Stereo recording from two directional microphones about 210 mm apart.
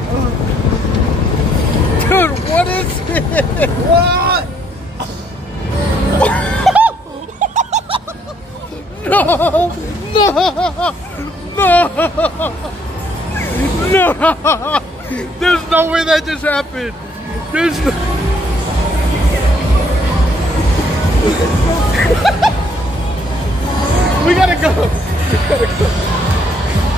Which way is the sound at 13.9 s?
10° left (ahead or behind).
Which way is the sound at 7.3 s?
35° right (ahead or behind).